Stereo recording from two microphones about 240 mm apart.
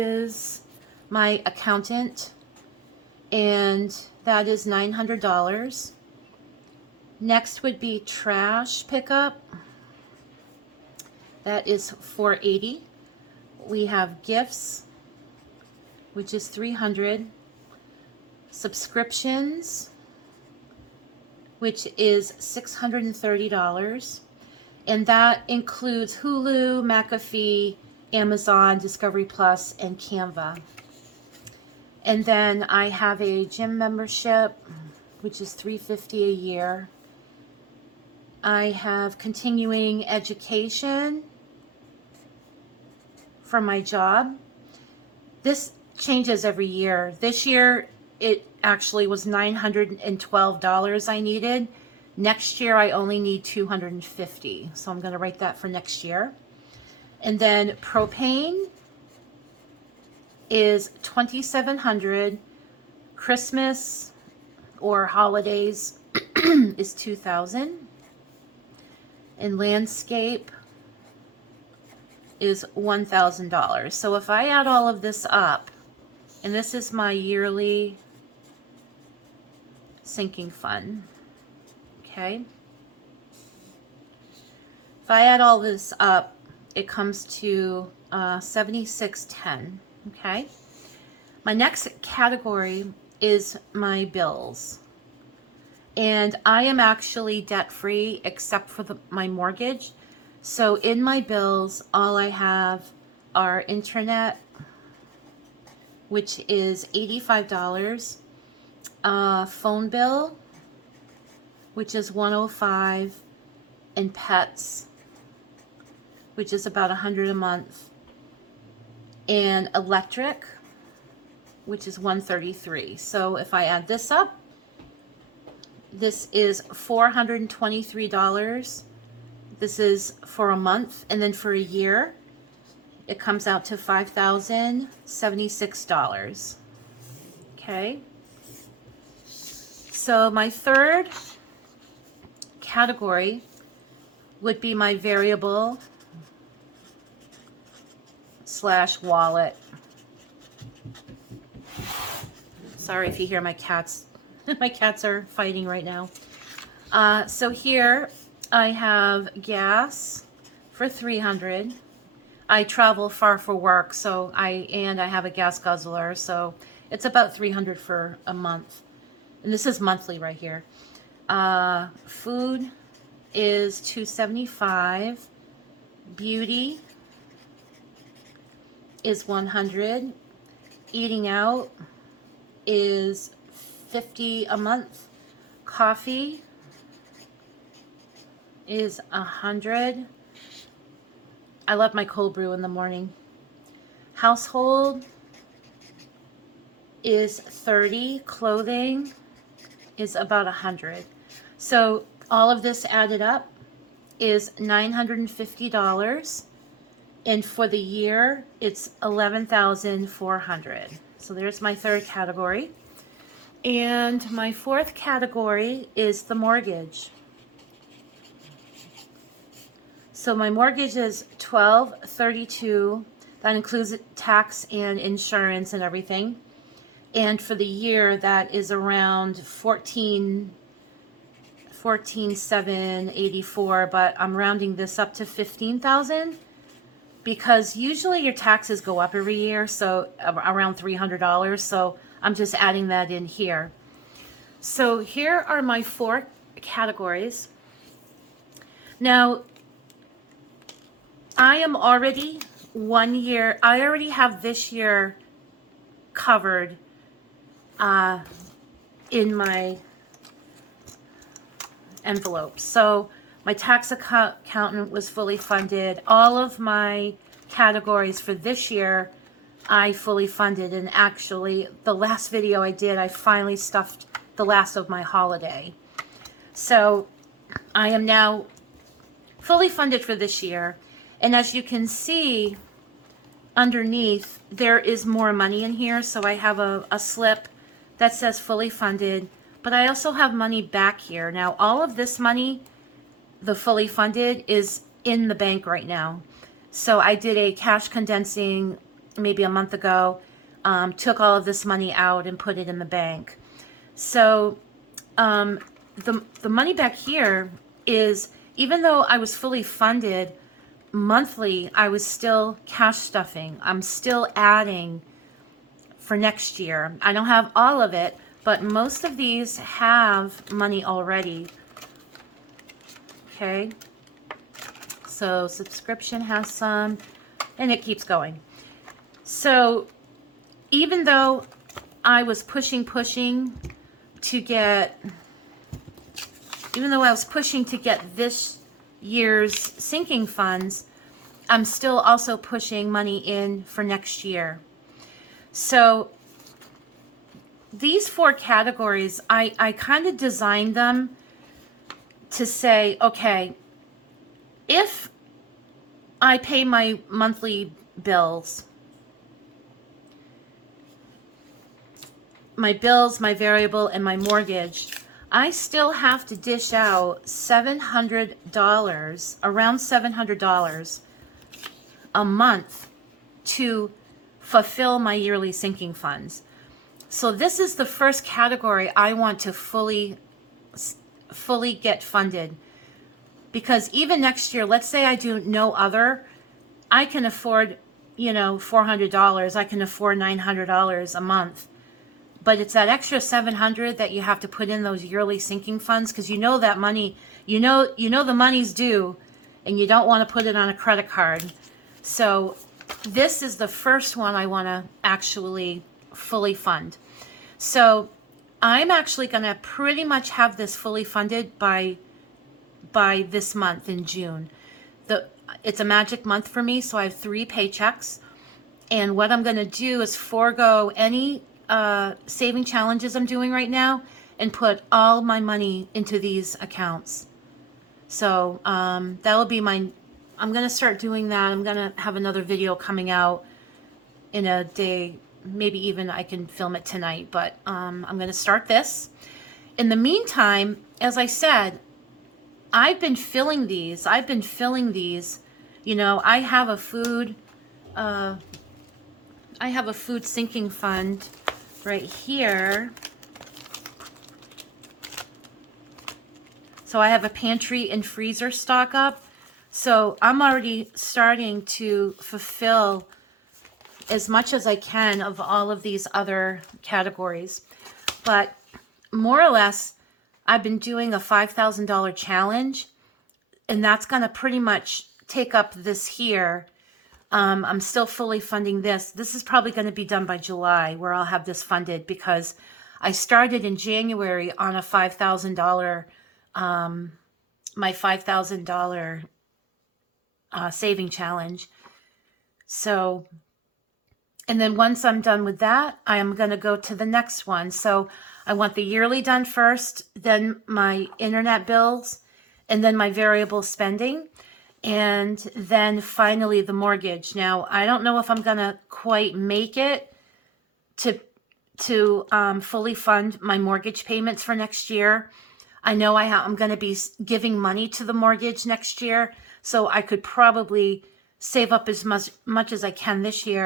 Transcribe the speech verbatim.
is my accountant, and that is nine hundred dollars. Next would be trash pickup. That is four hundred eighty dollars. We have gifts, which is three hundred dollars. Subscriptions, which is six hundred thirty dollars. And that includes Hulu, McAfee, Amazon, Discovery Plus, and Canva. And then I have a gym membership, which is three hundred fifty dollars a year. I have continuing education from my job. This changes every year. This year, it actually was nine hundred twelve dollars I needed. Next year, I only need two hundred fifty dollars. So I'm going to write that for next year. And then propane is twenty-seven hundred dollars. Christmas or holidays is two thousand dollars. And landscape is one thousand dollars. So if I add all of this up, and this is my yearly sinking fund, okay? If I add all this up, it comes to uh, seventy-six ten, okay? My next category is my bills. And I am actually debt-free except for the, my mortgage. So in my bills, all I have are internet, which is eighty-five dollars, uh, phone bill, which is one hundred five dollars, and pets, which is about one hundred dollars a month, and electric, which is one hundred thirty-three dollars. So if I add this up, this is four hundred twenty-three dollars. This is for a month, and then for a year, it comes out to five thousand seventy-six dollars. Okay. So my third category would be my variable slash wallet. Sorry if you hear my cats. My cats are fighting right now. Uh, so here I have gas for three hundred dollars. I travel far for work, so I and I have a gas guzzler, so it's about three hundred dollars for a month. And this is monthly right here. Uh, food is two hundred seventy-five dollars. Beauty is one hundred dollars. Eating out is fifty dollars a month. Coffee is one hundred dollars. I love my cold brew in the morning. Household is thirty dollars. Clothing is about one hundred dollars. So all of this added up is nine hundred fifty dollars. And for the year, it's eleven thousand four hundred dollars. So there's my third category. And my fourth category is the mortgage. So my mortgage is twelve thirty-two. That includes tax and insurance and everything. And for the year, that is around fourteen, fourteen seven eighty-four. But I'm rounding this up to fifteen thousand because usually your taxes go up every year, so around three hundred dollars. So I'm just adding that in here. So here are my four categories. Now, I am already one year, I already have this year covered uh, in my envelope. So my tax account accountant was fully funded. All of my categories for this year, I fully funded. And actually, the last video I did, I finally stuffed the last of my holiday. So I am now fully funded for this year. And as you can see underneath, there is more money in here. So I have a, a slip that says fully funded, but I also have money back here. Now, all of this money, the fully funded, is in the bank right now. So I did a cash condensing maybe a month ago, um, took all of this money out and put it in the bank. So um, the, the money back here is, even though I was fully funded monthly, I was still cash stuffing. I'm still adding for next year. I don't have all of it, but most of these have money already. Okay. So subscription has some, and it keeps going. So even though I was pushing, pushing to get, even though I was pushing to get this year's sinking funds, I'm still also pushing money in for next year. So these four categories, I, I kind of designed them to say, okay, if I pay my monthly bills, my bills, my variable, and my mortgage, I still have to dish out seven hundred dollars, around seven hundred dollars a month to fulfill my yearly sinking funds. So this is the first category I want to fully, fully get funded. Because even next year, let's say I do no other, I can afford, you know, four hundred dollars. I can afford nine hundred dollars a month. But it's that extra seven hundred dollars that you have to put in those yearly sinking funds, because you know that money, you know, you know the money's due, and you don't want to put it on a credit card. So this is the first one I want to actually fully fund. So I'm actually going to pretty much have this fully funded by by this month in June. The it's a magic month for me, so I have three paychecks, and what I'm going to do is forego any uh, saving challenges I'm doing right now and put all my money into these accounts. So um, that will be my, I'm going to start doing that. I'm going to have another video coming out in a day, maybe even I can film it tonight, but um, I'm going to start this. In the meantime, as I said, I've been filling these. I've been filling these. You know, I have a food, uh, I have a food sinking fund right here. So I have a pantry and freezer stock up. So I'm already starting to fulfill as much as I can of all of these other categories. But more or less, I've been doing a five thousand dollar challenge, and that's going to pretty much take up this here. Um, I'm still fully funding this. This is probably going to be done by July, where I'll have this funded, because I started in January on a five thousand dollar, um, my five thousand dollar uh, saving challenge. So, and then once I'm done with that, I am going to go to the next one. So I want the yearly done first, then my internet bills, and then my variable spending, and then finally the mortgage. Now, I don't know if I'm going to quite make it to to um, fully fund my mortgage payments for next year. I know I ha- I'm going to be giving money to the mortgage next year, so I could probably save up as much, much as I can this year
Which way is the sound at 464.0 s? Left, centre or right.
Centre.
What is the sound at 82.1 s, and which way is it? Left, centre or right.
Speech, centre.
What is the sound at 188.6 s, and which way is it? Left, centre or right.
Speech, centre.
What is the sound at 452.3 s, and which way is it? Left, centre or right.
Speech, centre.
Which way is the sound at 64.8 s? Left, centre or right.
Centre.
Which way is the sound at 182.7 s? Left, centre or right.
Centre.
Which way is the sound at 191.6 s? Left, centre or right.
Centre.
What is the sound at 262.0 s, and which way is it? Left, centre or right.
A woman's voice, centre.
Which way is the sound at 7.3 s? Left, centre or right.
Centre.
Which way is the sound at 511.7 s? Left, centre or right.
Centre.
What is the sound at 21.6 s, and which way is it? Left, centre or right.
A woman's voice, centre.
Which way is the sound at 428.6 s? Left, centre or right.
Centre.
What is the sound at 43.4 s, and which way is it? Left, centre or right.
Speech, centre.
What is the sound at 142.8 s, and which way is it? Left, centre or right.
A woman's voice, centre.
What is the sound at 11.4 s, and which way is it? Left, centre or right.
A woman's voice, centre.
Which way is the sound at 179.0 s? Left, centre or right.
Centre.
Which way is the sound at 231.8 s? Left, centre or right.
Centre.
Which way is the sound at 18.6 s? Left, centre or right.
Centre.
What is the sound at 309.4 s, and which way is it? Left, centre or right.
A woman's voice, centre.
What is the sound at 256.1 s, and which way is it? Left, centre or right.
A woman's voice, centre.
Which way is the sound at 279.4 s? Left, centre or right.
Centre.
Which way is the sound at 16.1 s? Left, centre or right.
Centre.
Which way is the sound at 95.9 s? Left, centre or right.
Centre.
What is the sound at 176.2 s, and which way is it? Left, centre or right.
Speech, centre.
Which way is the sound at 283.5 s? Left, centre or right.
Centre.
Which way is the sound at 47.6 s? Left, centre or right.
Centre.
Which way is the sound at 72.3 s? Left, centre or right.
Centre.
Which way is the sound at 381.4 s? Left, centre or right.
Centre.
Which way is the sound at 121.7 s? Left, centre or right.
Centre.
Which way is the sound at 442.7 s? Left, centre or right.
Centre.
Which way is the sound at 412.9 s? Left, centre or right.
Centre.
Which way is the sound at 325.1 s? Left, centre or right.
Centre.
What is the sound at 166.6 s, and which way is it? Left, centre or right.
Speech, centre.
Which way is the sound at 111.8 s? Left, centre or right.
Centre.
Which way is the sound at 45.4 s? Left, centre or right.
Centre.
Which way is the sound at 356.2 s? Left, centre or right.
Centre.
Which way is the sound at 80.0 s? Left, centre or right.
Centre.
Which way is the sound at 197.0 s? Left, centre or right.
Centre.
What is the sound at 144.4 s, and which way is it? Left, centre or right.
A woman's voice, centre.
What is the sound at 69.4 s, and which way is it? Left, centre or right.
Speech, centre.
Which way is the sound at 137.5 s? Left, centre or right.
Centre.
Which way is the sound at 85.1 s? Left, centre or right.
Centre.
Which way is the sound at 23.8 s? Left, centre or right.
Centre.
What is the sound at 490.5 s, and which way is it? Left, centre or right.
A woman's voice, centre.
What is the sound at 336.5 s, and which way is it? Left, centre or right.
A woman's voice, centre.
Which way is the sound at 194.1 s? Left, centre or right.
Centre.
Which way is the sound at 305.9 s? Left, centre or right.
Centre.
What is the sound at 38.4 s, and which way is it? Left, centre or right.
Speech, centre.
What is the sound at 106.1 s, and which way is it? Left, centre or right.
Speech, centre.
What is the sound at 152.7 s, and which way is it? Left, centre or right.
A woman's voice, centre.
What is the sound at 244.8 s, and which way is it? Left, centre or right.
A woman's voice, centre.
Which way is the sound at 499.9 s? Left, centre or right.
Centre.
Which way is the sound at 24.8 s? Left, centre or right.
Centre.